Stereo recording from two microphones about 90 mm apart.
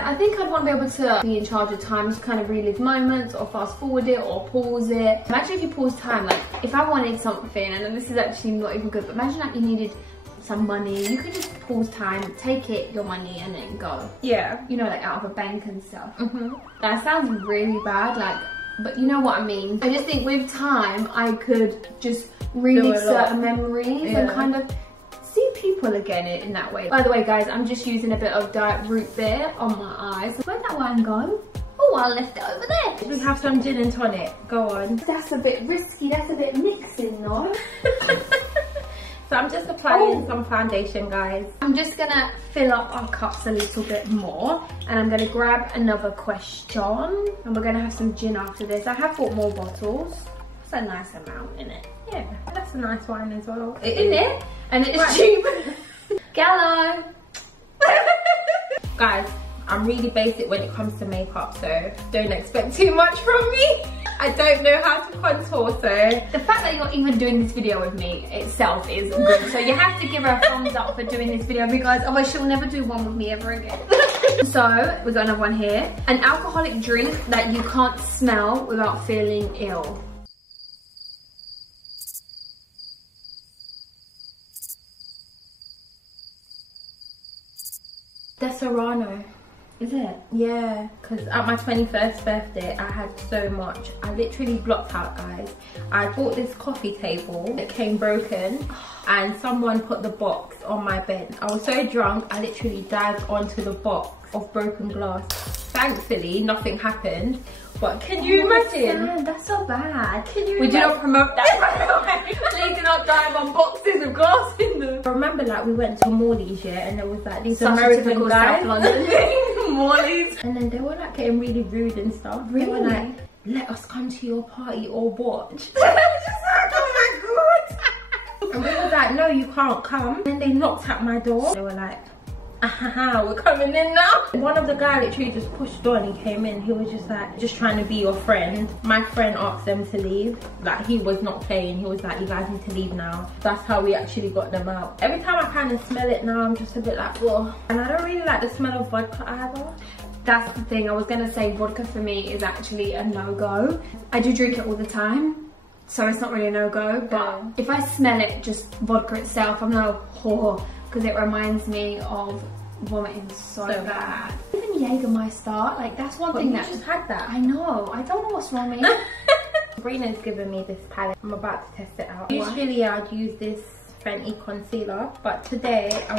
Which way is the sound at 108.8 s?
30° right (ahead or behind).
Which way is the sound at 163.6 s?
25° right (ahead or behind).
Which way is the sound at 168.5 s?
15° left (ahead or behind).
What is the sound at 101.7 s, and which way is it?
A woman's voice, 20° left (ahead or behind).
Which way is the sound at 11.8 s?
20° right (ahead or behind).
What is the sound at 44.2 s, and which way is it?
A woman's voice, 20° right (ahead or behind).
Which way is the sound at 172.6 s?
20° left (ahead or behind).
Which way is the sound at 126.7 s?
15° left (ahead or behind).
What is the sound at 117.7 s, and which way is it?
A woman's voice, 25° left (ahead or behind).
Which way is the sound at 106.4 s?
20° left (ahead or behind).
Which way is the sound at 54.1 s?
20° right (ahead or behind).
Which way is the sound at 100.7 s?
10° left (ahead or behind).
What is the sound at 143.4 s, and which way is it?
A woman's voice, 15° left (ahead or behind).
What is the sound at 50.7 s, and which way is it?
A woman's voice, 20° right (ahead or behind).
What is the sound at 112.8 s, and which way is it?
A woman's voice, 15° right (ahead or behind).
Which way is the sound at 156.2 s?
25° right (ahead or behind).